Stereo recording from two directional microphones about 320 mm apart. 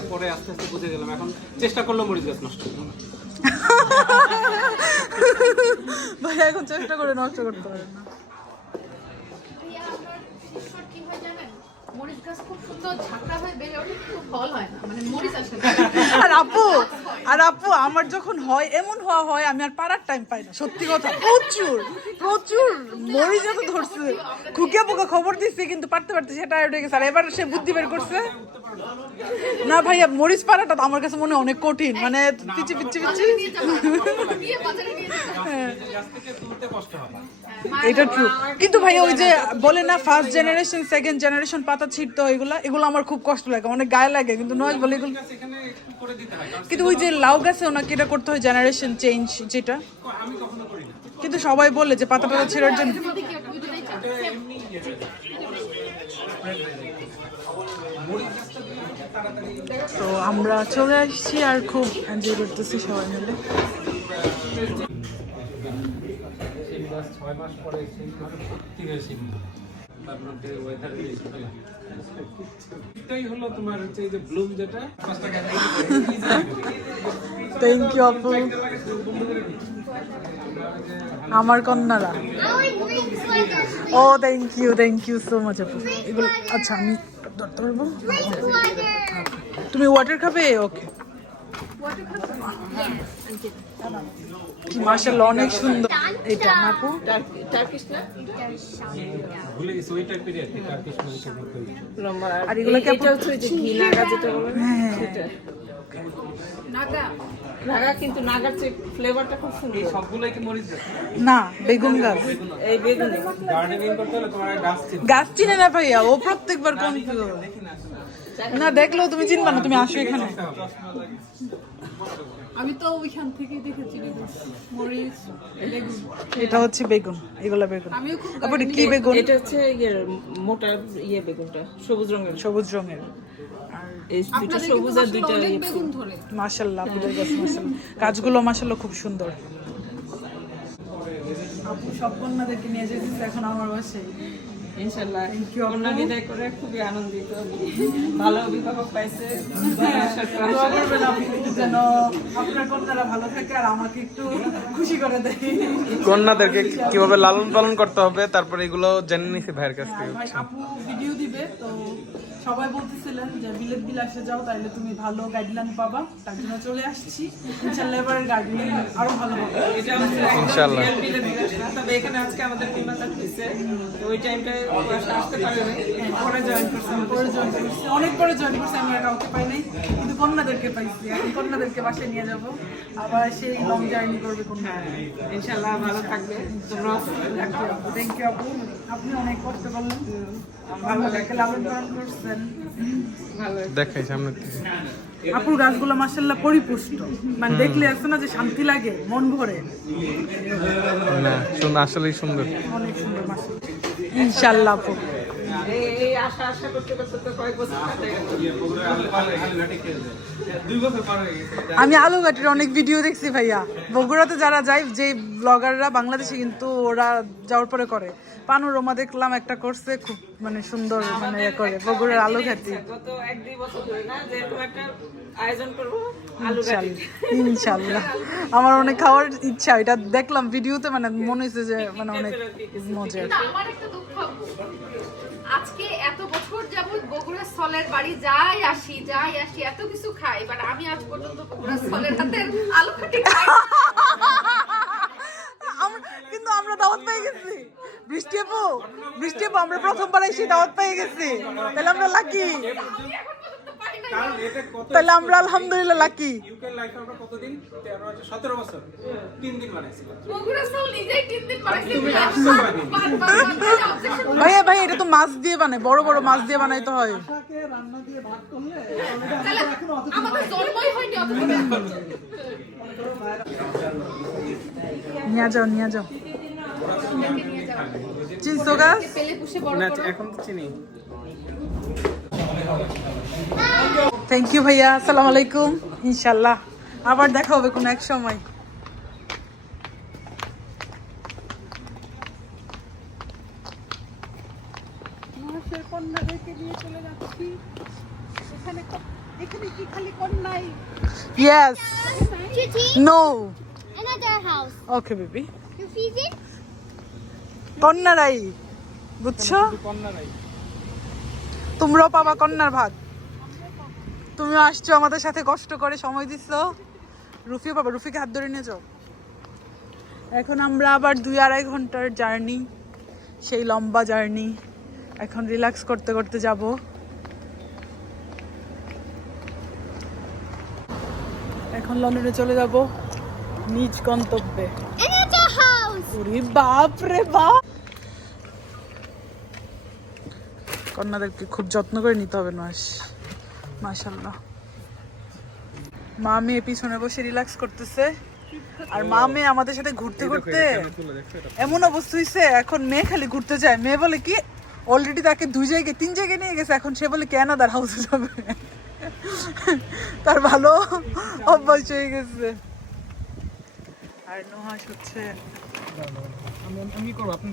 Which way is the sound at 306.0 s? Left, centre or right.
Right.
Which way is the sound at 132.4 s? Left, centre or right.
Centre.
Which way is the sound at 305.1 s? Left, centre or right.
Centre.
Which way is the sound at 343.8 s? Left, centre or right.
Centre.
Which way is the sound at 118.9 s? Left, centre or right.
Centre.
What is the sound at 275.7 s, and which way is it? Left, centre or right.
Speech, centre.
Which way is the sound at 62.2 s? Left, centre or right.
Centre.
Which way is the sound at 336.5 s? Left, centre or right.
Centre.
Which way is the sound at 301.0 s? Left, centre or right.
Centre.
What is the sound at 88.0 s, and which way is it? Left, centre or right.
A child's voice, right.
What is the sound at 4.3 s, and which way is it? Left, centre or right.
Snicker, centre.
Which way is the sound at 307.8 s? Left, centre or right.
Centre.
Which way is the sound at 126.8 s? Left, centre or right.
Centre.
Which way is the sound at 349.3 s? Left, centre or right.
Centre.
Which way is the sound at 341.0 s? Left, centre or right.
Centre.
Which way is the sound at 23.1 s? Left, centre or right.
Centre.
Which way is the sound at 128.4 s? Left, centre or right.
Centre.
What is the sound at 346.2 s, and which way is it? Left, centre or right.
Speech, centre.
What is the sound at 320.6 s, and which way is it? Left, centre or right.
Speech, centre.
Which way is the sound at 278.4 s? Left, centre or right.
Centre.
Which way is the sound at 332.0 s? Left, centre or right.
Centre.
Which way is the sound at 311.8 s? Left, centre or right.
Centre.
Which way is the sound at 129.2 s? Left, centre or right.
Centre.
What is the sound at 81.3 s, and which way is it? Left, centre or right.
Speech, centre.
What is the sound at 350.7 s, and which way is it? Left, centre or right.
Speech, right.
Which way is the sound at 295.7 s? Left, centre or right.
Centre.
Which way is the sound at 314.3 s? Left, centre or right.
Centre.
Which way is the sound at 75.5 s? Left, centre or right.
Centre.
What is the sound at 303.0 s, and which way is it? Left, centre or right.
Speech, centre.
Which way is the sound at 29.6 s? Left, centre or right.
Centre.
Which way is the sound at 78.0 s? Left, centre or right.
Centre.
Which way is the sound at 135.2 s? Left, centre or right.
Centre.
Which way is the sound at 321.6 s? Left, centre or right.
Centre.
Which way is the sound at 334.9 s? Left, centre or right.
Centre.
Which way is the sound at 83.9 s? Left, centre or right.
Centre.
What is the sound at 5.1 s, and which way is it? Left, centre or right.
Speech, centre.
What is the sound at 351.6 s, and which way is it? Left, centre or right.
Speech, centre.